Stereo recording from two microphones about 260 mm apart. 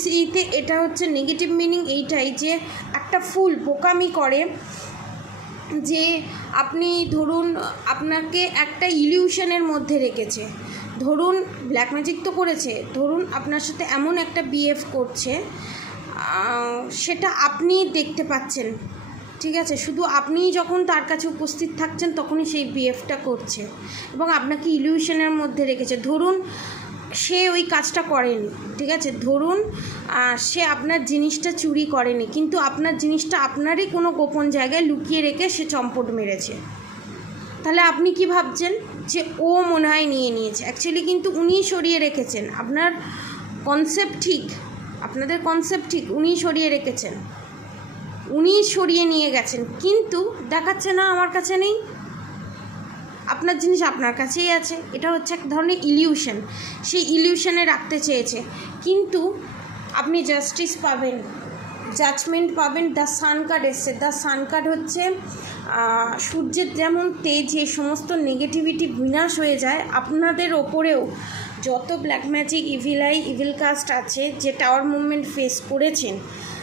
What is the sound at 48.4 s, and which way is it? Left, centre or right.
A woman's voice, centre.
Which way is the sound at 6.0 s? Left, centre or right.
Centre.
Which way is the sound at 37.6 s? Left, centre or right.
Centre.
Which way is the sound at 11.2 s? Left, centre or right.
Centre.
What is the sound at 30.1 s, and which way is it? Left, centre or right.
A woman's voice, centre.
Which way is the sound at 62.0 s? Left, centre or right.
Centre.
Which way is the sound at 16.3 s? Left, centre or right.
Centre.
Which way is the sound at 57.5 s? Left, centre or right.
Centre.